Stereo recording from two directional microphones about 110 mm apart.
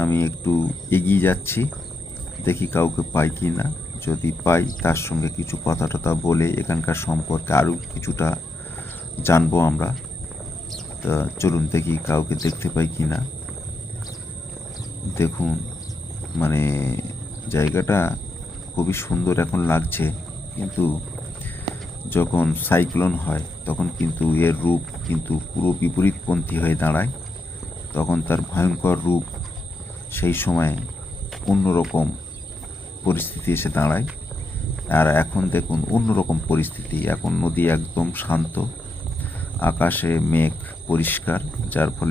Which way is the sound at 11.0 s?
25° left (ahead or behind).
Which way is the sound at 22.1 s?
20° left (ahead or behind).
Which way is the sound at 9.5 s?
20° left (ahead or behind).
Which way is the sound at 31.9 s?
20° left (ahead or behind).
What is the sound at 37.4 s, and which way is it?
Speech, 20° left (ahead or behind).